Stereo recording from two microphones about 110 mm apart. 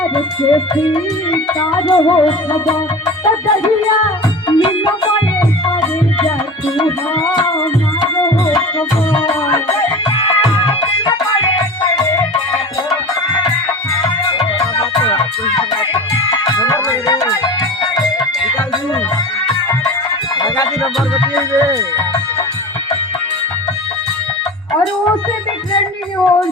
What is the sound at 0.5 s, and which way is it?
Music, 45° left (ahead or behind).